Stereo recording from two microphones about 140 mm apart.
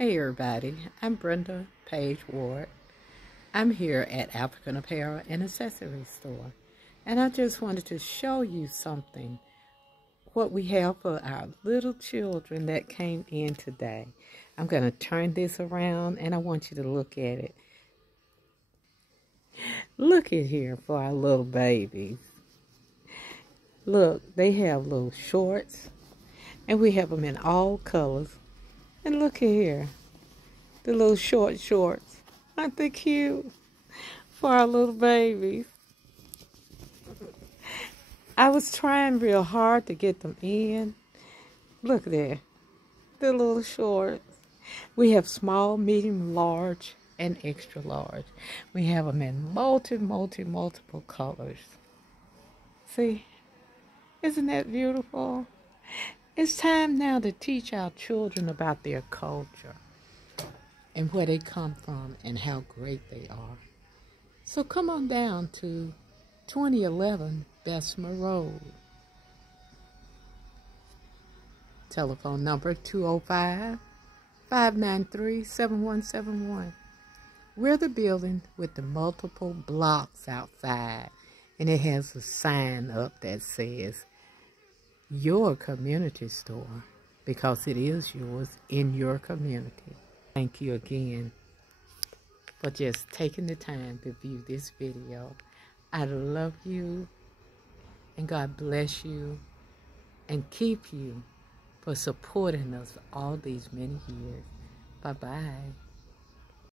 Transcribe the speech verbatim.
Hey everybody, I'm Brenda Page Ward. I'm here at African Apparel and Accessory Store, and I just wanted to show you something, what we have for our little children that came in today. I'm going to turn this around and I want you to look at it. Look at here for our little babies. Look, they have little shorts, and we have them in all colors. And look at here, the little short shorts. Aren't they cute for our little babies? I was trying real hard to get them in. Look there, the little shorts. We have small, medium, large, and extra large. We have them in multi, multi, multiple colors. See, isn't that beautiful? It's time now to teach our children about their culture and where they come from and how great they are. So come on down to twenty eleven Bessemer Road. Telephone number two oh five, five nine three, seven one seven one. We're the building with the multiple blocks outside, and it has a sign up that says your community store, because it is yours in your community. Thank you again for just taking the time to view this video. I love you, and God bless you and keep you for supporting us all these many years. Bye-bye.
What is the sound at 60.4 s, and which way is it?
A woman's voice, 30° right (ahead or behind).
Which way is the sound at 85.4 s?
20° right (ahead or behind).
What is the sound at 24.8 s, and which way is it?
Speech, 35° left (ahead or behind).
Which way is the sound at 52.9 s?
5° left (ahead or behind).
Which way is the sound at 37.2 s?
10° left (ahead or behind).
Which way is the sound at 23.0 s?
10° left (ahead or behind).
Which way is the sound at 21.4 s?
10° left (ahead or behind).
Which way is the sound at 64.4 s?
35° right (ahead or behind).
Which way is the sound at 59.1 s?
15° right (ahead or behind).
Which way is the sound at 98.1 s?
5° right (ahead or behind).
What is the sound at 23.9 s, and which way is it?
Speech, 15° left (ahead or behind).